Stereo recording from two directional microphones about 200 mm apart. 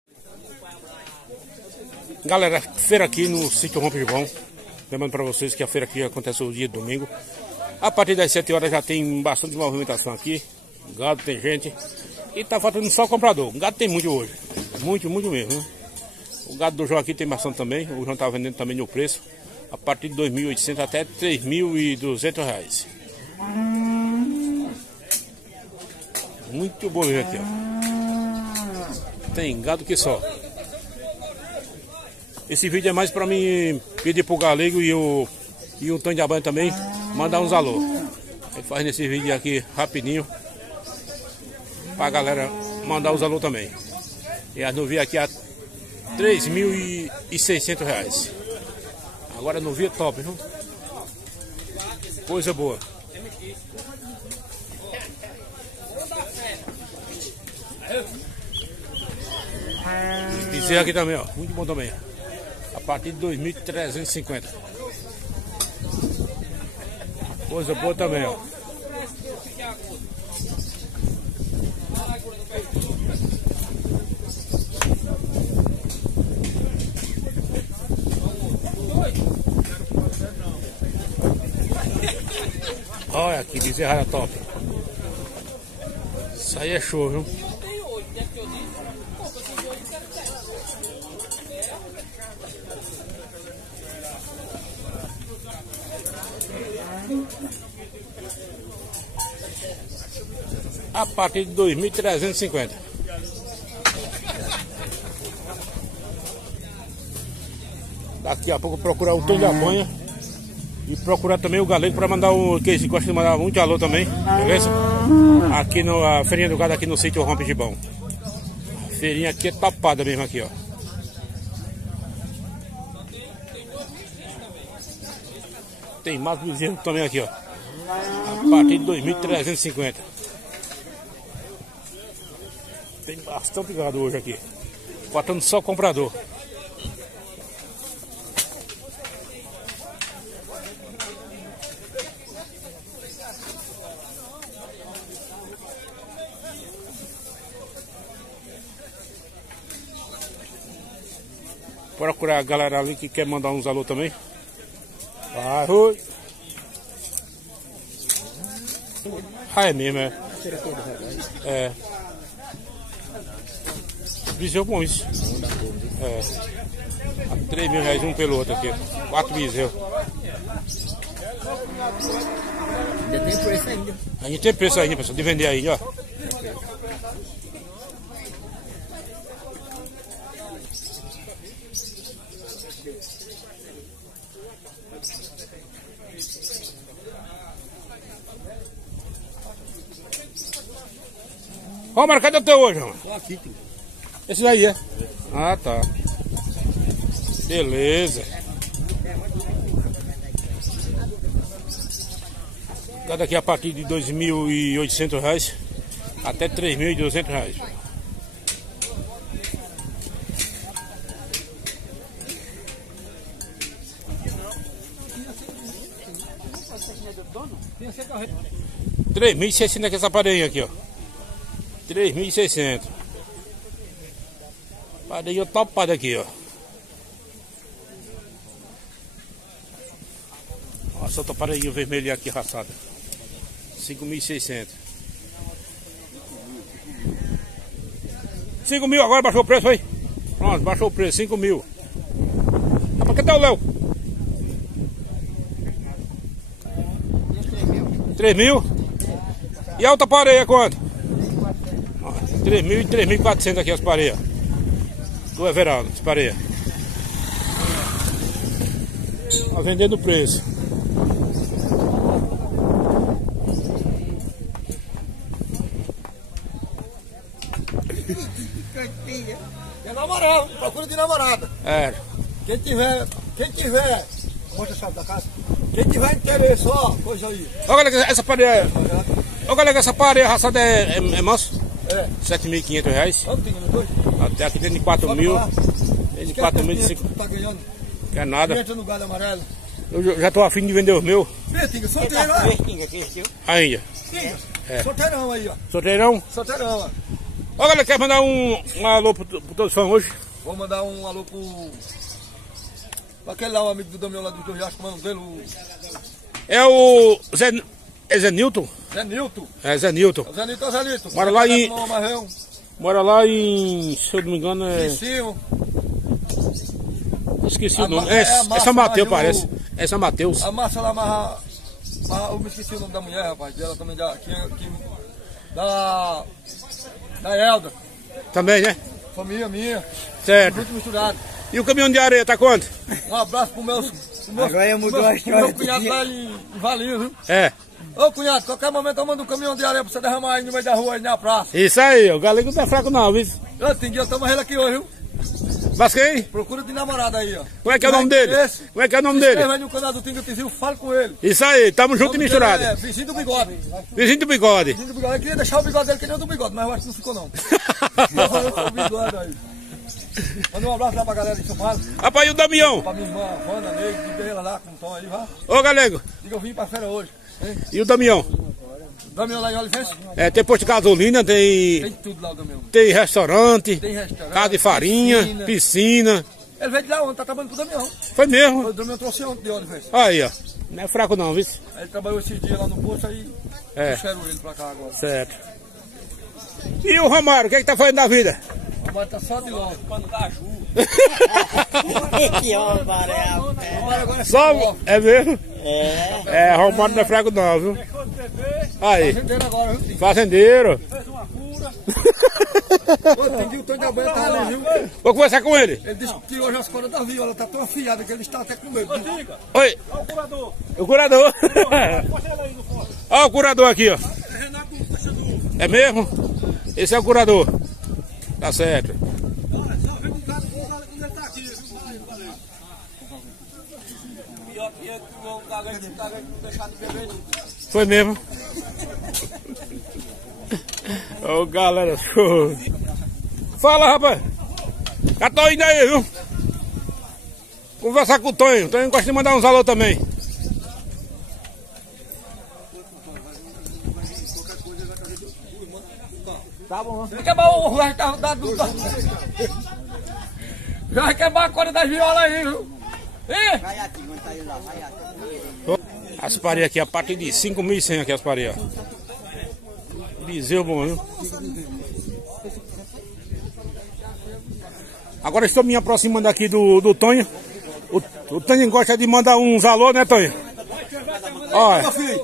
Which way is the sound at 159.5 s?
5° left (ahead or behind).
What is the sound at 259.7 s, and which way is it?
Speech, 25° right (ahead or behind).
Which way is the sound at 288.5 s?
40° left (ahead or behind).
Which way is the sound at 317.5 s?
10° right (ahead or behind).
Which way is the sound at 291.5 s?
50° left (ahead or behind).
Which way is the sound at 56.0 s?
55° left (ahead or behind).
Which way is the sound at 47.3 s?
Centre (ahead or behind).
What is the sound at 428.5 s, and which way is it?
Chatter, 20° right (ahead or behind).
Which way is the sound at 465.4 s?
10° right (ahead or behind).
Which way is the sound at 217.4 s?
25° right (ahead or behind).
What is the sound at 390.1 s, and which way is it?
A man's voice, 5° right (ahead or behind).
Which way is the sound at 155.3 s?
15° right (ahead or behind).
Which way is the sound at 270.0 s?
30° left (ahead or behind).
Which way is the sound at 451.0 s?
10° left (ahead or behind).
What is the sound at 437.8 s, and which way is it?
Speech, centre (ahead or behind).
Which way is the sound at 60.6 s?
Centre (ahead or behind).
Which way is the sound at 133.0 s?
10° right (ahead or behind).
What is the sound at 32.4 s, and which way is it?
Speech, 10° right (ahead or behind).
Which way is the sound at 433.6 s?
10° left (ahead or behind).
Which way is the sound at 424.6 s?
35° right (ahead or behind).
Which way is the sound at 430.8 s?
Centre (ahead or behind).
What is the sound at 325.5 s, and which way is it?
Speech, 5° right (ahead or behind).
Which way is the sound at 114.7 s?
25° left (ahead or behind).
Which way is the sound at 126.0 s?
10° right (ahead or behind).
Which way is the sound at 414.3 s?
60° right (ahead or behind).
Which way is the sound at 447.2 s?
5° right (ahead or behind).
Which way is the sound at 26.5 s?
Centre (ahead or behind).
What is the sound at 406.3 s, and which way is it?
Speech, 55° left (ahead or behind).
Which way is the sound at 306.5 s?
5° right (ahead or behind).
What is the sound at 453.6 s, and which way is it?
A man's voice, 20° right (ahead or behind).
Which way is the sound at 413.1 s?
Centre (ahead or behind).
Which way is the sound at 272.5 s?
30° left (ahead or behind).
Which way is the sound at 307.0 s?
5° right (ahead or behind).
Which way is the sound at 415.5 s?
Centre (ahead or behind).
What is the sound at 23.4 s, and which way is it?
Livestock, 50° left (ahead or behind).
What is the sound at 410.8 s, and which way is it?
Speech, 10° left (ahead or behind).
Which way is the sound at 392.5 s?
40° left (ahead or behind).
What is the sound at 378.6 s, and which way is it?
Speech, 10° right (ahead or behind).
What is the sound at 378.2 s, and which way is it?
A man's voice, centre (ahead or behind).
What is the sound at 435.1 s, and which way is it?
Speech, centre (ahead or behind).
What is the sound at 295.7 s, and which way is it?
Speech, 10° left (ahead or behind).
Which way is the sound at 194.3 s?
25° right (ahead or behind).